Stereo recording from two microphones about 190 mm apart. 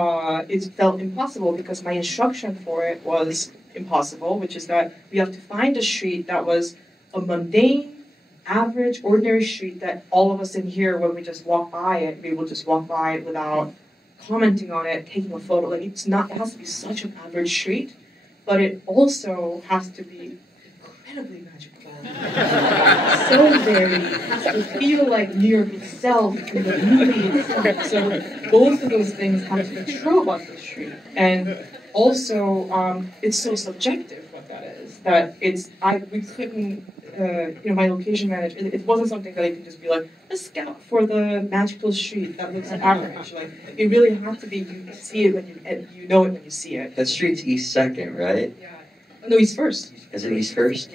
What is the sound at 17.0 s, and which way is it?
Speech, centre (ahead or behind).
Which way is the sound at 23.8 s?
75° left (ahead or behind).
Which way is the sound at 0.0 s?
Centre (ahead or behind).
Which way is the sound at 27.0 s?
55° right (ahead or behind).